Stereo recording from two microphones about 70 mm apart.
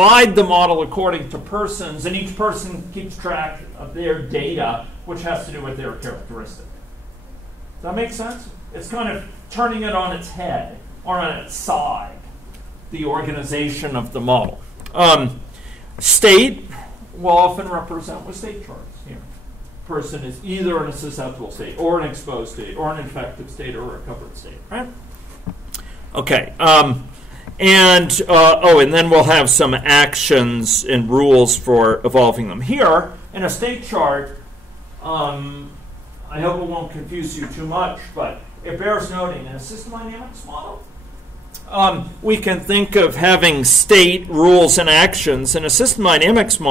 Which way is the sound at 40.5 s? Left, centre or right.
Right.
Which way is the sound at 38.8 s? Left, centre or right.
Right.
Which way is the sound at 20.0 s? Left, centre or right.
Right.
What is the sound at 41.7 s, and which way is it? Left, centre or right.
Speech, right.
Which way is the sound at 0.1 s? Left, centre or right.
Centre.